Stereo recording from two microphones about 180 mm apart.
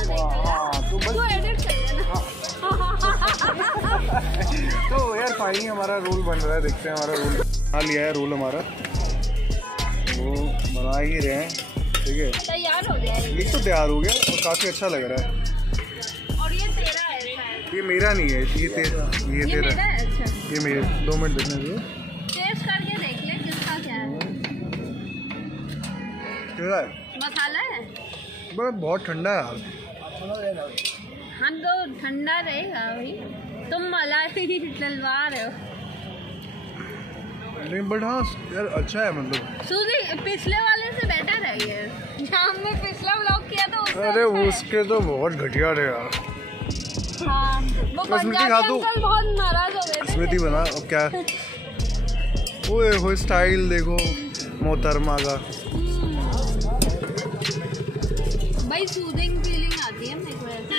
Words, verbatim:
तो एडिट कर लेना। तो यार फाइनली हमारा रोल बन रहा है, देखते हैं हमारा रोल बना लिया है। रोल हमारा वो बना ही रहे हैं, ठीक है तैयार हो गया है। ये तो तैयार हो गया और काफ़ी अच्छा लग रहा है। और ये तेरा है शायद? ये मेरा नहीं है, ये तेरा, ये तेरा है। अच्छा ये मेरे, दो मिनट देखने दो, टेस्ट करके देख ले किसका क्या है। तेरा है मसाला है, बस बहुत ठंडा है यार। हाँ तो ठंडा रहेगा भाई, तुम मलाई डलवा रहे हो। नहीं बट हाँ यार अच्छा है, मतलब सूजी पिछले वाले से बेटर है ये। हमने पिछला व्लॉग किया था उससे। अरे उसके तो बहुत घटिया रहे यार। हाँ वो पंजाबी अंकल बहुत नाराज हो गए थे। स्मृति बना अब क्या, ओए हो स्टाइल देखो मोहतरमा का। भाई सूदिंग फीलिंग आती है मेरे को।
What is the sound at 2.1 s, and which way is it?
Music, 10° right (ahead or behind).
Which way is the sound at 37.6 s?
5° left (ahead or behind).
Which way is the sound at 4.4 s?
Centre (ahead or behind).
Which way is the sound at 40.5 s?
75° left (ahead or behind).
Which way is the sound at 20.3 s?
Centre (ahead or behind).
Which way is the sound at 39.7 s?
70° left (ahead or behind).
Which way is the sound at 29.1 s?
15° left (ahead or behind).